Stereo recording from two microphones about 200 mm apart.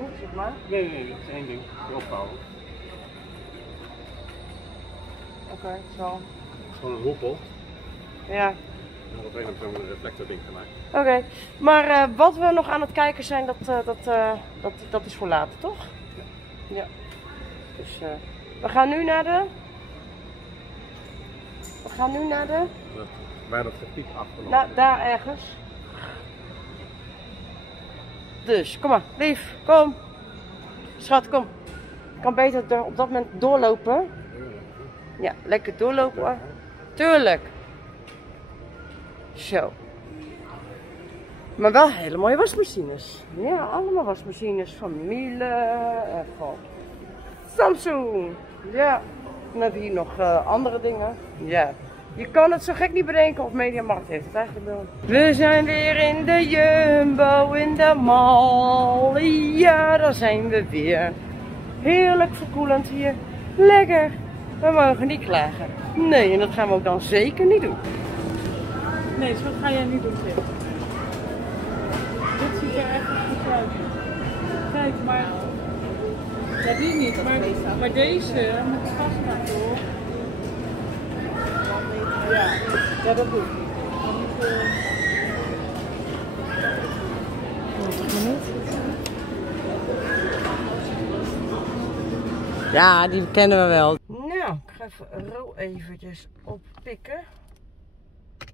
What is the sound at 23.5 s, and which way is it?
Speech, 15° left (ahead or behind).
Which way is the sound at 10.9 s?
10° right (ahead or behind).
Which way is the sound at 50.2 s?
20° left (ahead or behind).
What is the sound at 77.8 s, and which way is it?
Speech, 60° right (ahead or behind).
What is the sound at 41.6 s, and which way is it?
A woman's voice, 15° left (ahead or behind).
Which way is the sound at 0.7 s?
35° left (ahead or behind).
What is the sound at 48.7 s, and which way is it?
Speech, 15° right (ahead or behind).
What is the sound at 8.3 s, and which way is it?
A woman's voice, 5° right (ahead or behind).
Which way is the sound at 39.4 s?
5° right (ahead or behind).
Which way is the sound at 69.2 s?
45° right (ahead or behind).